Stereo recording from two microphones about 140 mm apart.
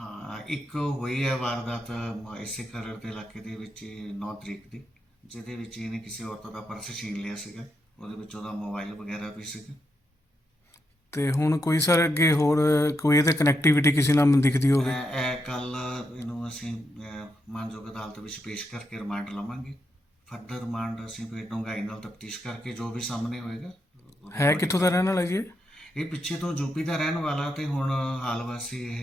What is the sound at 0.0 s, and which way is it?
Mantra, 5° left (ahead or behind).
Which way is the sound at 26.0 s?
5° left (ahead or behind).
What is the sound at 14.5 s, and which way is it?
Mantra, 15° left (ahead or behind).